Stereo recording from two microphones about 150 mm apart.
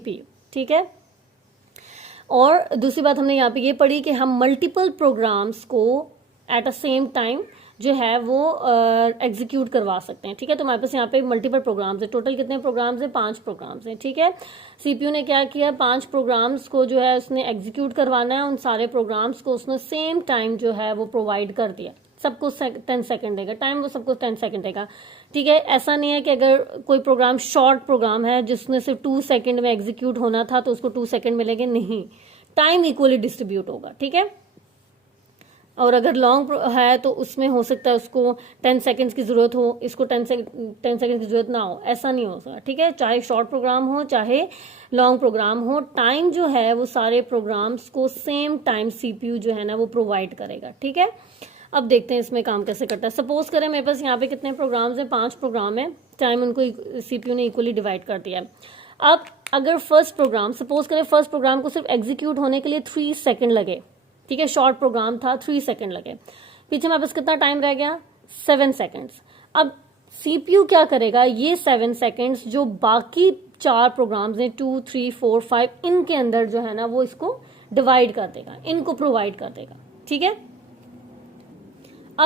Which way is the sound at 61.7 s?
30° right (ahead or behind).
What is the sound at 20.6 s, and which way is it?
A woman's voice, 30° right (ahead or behind).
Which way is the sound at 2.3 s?
40° right (ahead or behind).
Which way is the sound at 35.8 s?
45° right (ahead or behind).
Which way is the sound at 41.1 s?
45° right (ahead or behind).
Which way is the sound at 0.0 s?
40° right (ahead or behind).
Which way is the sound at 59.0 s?
35° right (ahead or behind).